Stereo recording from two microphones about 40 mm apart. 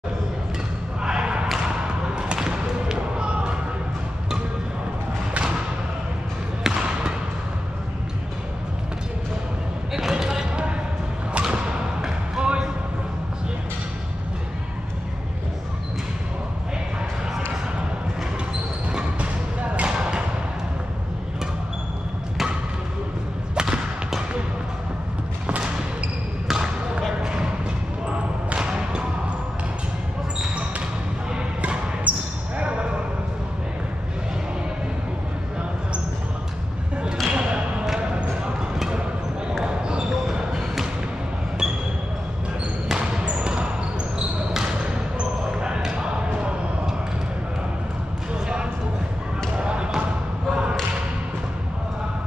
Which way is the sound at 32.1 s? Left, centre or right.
Right.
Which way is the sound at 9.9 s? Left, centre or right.
Centre.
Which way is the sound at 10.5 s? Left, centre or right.
Right.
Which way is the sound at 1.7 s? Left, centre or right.
Right.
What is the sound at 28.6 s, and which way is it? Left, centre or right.
Thump, centre.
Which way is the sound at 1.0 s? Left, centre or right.
Right.